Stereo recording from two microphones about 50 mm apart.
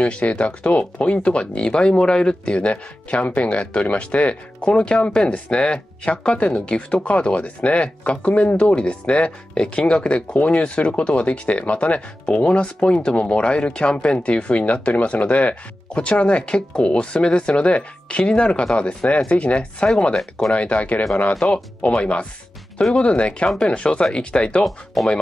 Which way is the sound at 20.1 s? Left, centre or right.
Centre.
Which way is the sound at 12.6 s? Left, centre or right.
Left.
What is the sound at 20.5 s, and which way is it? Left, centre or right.
Speech, left.